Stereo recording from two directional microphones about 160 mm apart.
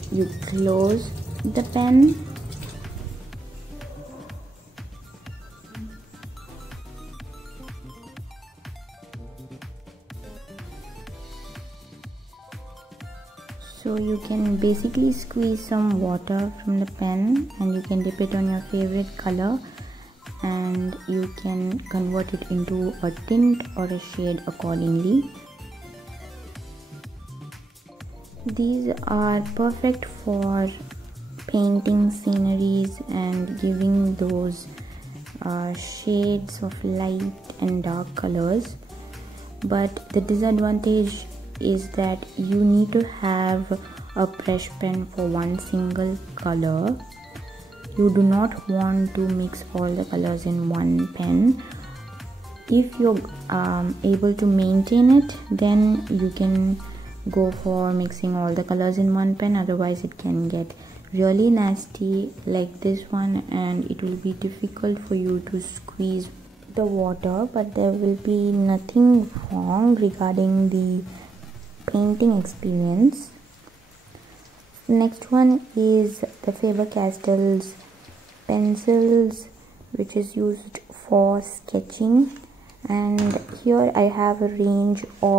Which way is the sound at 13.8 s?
30° right (ahead or behind).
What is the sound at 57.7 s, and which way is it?
Speech, 25° right (ahead or behind).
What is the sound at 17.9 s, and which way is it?
Speech, 20° right (ahead or behind).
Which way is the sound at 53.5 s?
25° right (ahead or behind).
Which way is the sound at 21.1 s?
20° right (ahead or behind).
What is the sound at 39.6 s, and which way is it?
Speech, 25° right (ahead or behind).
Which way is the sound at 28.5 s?
25° right (ahead or behind).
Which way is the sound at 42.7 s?
25° right (ahead or behind).